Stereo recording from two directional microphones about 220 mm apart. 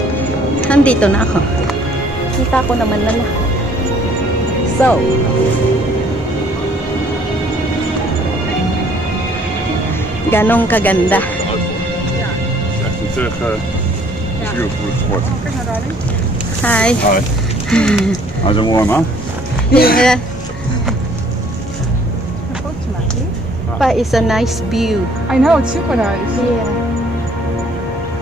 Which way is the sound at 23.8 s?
Centre (ahead or behind).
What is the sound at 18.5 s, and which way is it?
Speech, 20° left (ahead or behind).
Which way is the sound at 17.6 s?
5° left (ahead or behind).